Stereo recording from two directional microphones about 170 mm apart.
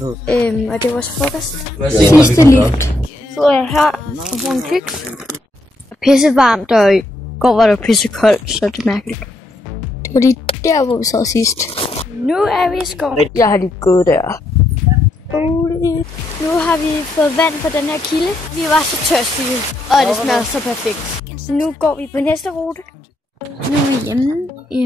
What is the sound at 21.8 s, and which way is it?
Speech, 10° left (ahead or behind).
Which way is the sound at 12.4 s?
Centre (ahead or behind).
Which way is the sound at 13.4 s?
20° left (ahead or behind).